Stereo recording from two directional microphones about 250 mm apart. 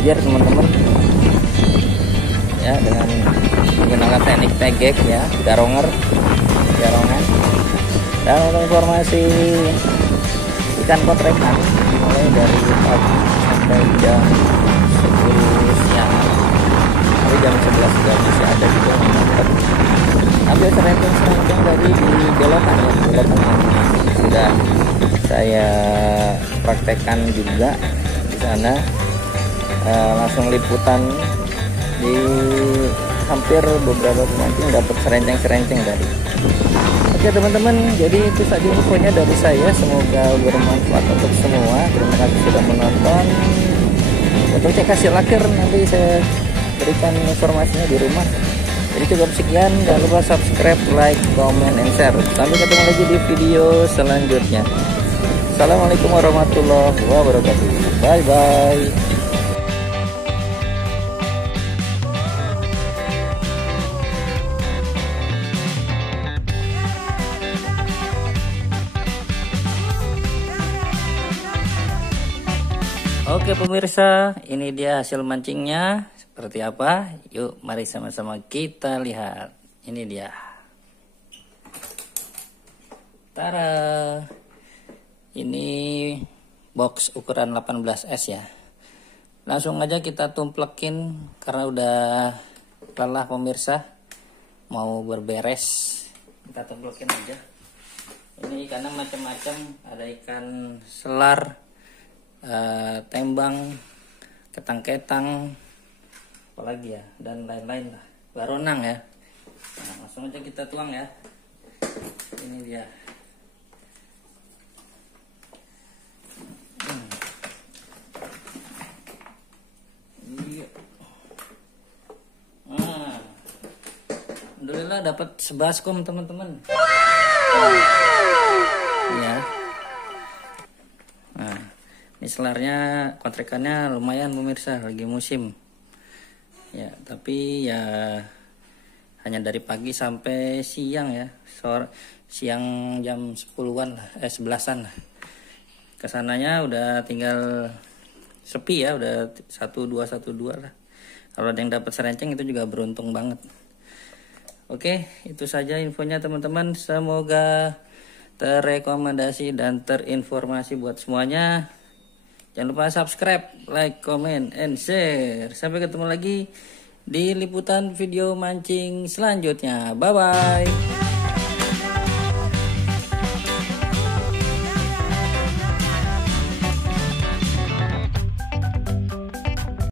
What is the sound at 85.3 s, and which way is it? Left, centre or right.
Speech, left.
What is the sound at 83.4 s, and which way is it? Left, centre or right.
Speech, left.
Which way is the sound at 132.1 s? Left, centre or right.
Left.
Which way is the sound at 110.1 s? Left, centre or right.
Left.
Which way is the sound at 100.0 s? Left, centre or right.
Left.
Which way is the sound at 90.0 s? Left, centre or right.
Centre.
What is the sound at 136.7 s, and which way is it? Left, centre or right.
Speech, left.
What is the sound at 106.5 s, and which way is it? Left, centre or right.
Speech, left.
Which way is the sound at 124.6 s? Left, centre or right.
Left.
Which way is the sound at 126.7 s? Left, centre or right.
Centre.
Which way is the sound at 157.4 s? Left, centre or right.
Left.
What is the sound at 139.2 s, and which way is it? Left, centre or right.
Speech, left.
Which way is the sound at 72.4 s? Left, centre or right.
Centre.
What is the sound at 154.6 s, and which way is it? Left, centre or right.
Speech, left.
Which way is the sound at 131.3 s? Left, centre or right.
Left.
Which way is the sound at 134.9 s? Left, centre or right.
Left.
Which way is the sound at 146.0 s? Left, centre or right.
Left.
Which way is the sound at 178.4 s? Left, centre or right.
Centre.